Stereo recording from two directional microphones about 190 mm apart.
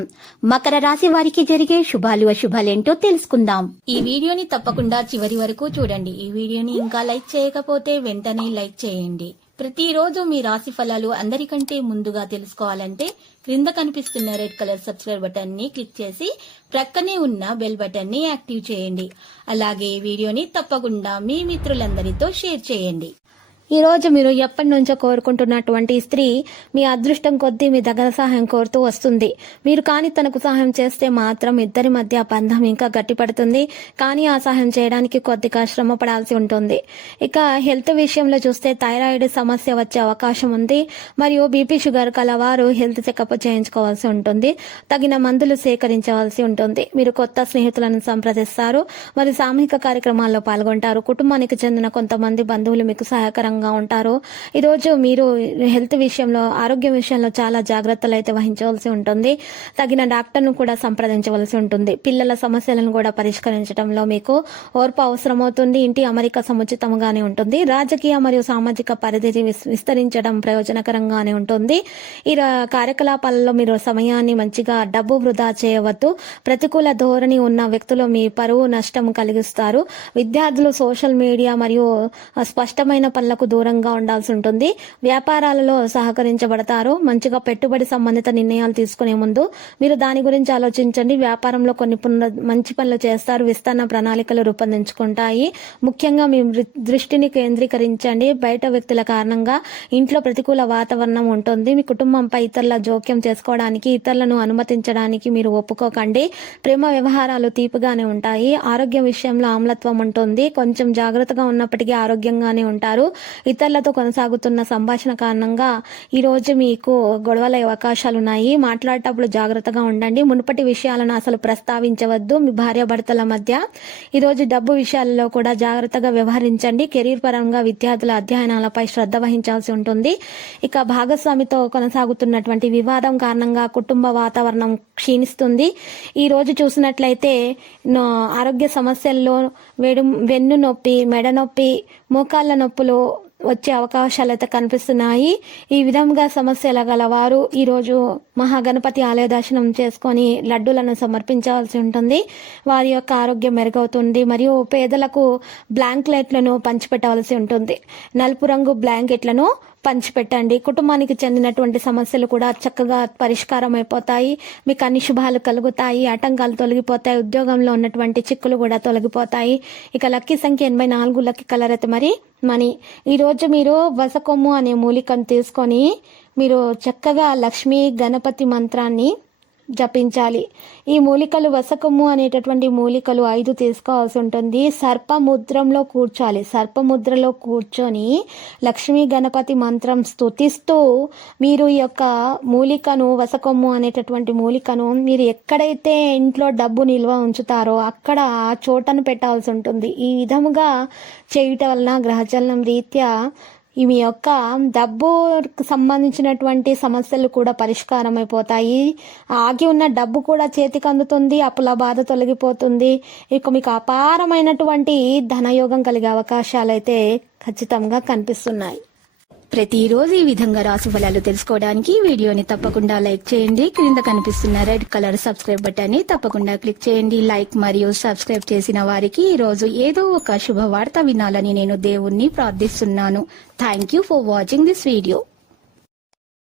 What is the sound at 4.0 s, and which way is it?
A woman's voice, 25° right (ahead or behind).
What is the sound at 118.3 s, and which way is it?
A woman's voice, 45° right (ahead or behind).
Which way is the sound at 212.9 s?
40° right (ahead or behind).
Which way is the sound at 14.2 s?
Centre (ahead or behind).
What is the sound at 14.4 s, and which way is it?
A woman's voice, 25° right (ahead or behind).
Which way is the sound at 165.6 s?
45° right (ahead or behind).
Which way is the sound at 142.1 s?
45° right (ahead or behind).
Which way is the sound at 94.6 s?
50° right (ahead or behind).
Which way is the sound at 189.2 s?
40° right (ahead or behind).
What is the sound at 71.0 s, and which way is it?
A woman's voice, 45° right (ahead or behind).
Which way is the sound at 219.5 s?
70° right (ahead or behind).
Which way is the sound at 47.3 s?
50° right (ahead or behind).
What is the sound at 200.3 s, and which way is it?
Speech, 40° right (ahead or behind).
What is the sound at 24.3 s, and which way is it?
A woman's voice, 25° right (ahead or behind).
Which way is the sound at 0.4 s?
5° left (ahead or behind).